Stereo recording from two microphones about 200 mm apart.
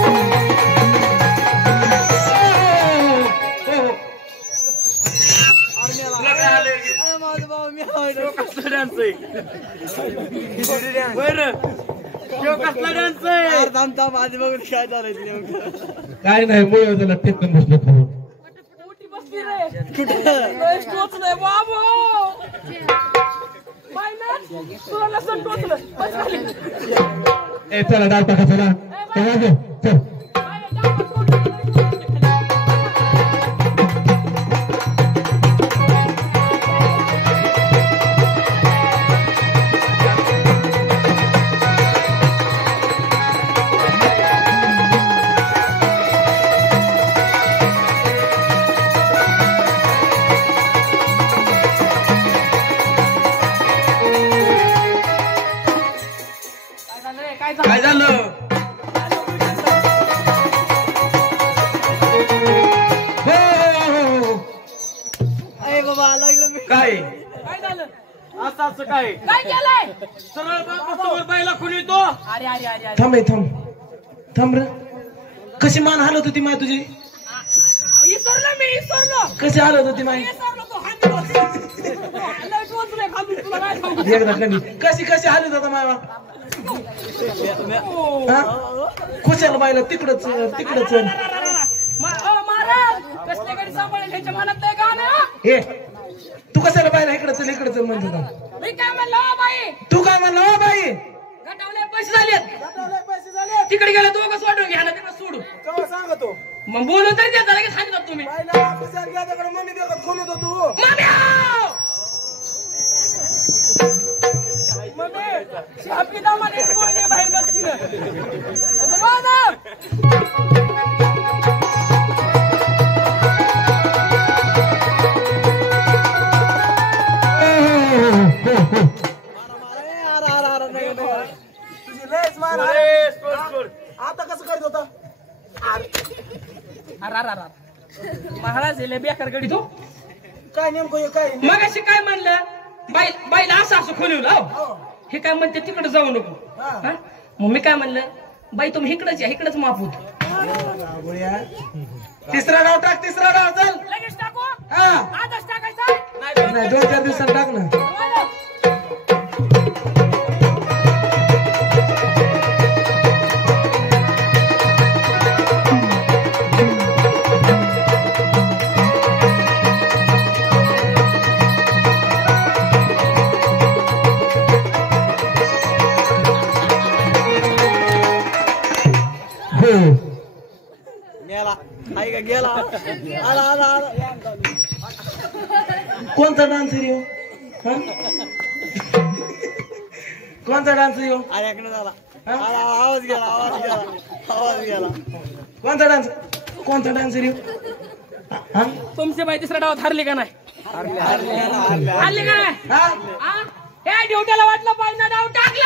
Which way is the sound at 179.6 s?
55° left (ahead or behind).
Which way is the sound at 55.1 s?
50° right (ahead or behind).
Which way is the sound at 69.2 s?
15° left (ahead or behind).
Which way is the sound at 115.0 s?
15° left (ahead or behind).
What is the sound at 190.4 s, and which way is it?
A man's voice, 55° left (ahead or behind).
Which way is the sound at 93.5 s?
15° left (ahead or behind).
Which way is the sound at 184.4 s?
55° left (ahead or behind).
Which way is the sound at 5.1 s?
55° left (ahead or behind).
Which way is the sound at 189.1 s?
55° left (ahead or behind).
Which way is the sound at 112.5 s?
Centre (ahead or behind).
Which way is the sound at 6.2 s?
55° left (ahead or behind).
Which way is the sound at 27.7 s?
55° left (ahead or behind).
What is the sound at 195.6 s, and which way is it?
A man's voice, 55° left (ahead or behind).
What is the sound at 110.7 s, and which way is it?
A child's voice, 55° left (ahead or behind).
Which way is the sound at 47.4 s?
50° right (ahead or behind).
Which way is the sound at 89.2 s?
55° left (ahead or behind).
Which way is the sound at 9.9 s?
30° left (ahead or behind).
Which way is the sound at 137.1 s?
10° left (ahead or behind).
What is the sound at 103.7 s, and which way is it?
A man's voice, 55° left (ahead or behind).